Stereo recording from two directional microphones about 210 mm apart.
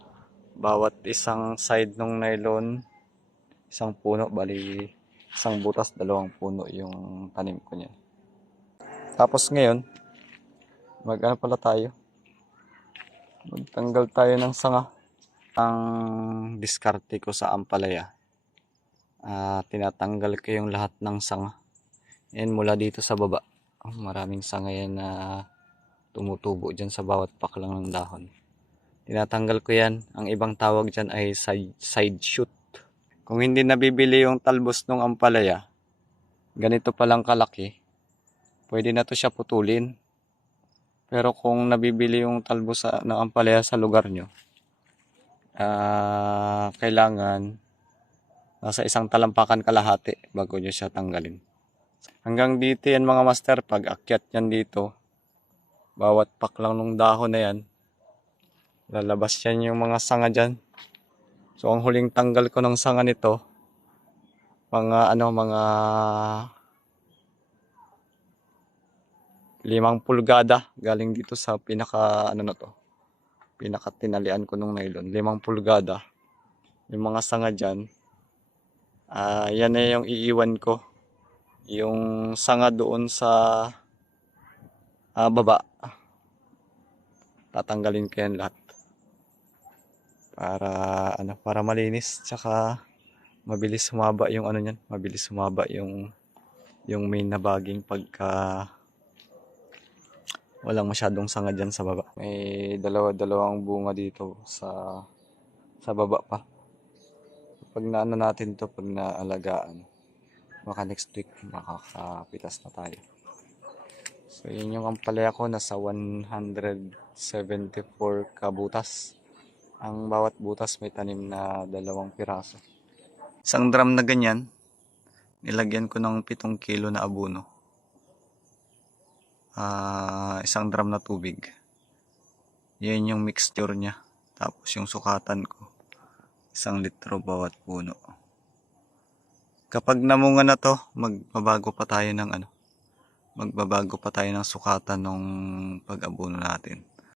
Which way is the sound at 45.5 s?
Centre (ahead or behind).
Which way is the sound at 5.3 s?
20° right (ahead or behind).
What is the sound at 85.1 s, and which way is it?
Speech, 5° right (ahead or behind).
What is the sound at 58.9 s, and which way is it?
Speech, centre (ahead or behind).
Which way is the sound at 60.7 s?
20° right (ahead or behind).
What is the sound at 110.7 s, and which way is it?
Speech, centre (ahead or behind).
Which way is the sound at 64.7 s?
5° right (ahead or behind).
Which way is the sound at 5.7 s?
10° right (ahead or behind).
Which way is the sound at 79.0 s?
Centre (ahead or behind).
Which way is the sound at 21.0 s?
Centre (ahead or behind).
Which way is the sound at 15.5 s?
Centre (ahead or behind).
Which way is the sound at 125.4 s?
5° left (ahead or behind).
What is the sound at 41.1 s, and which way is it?
Speech, 5° left (ahead or behind).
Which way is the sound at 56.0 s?
Centre (ahead or behind).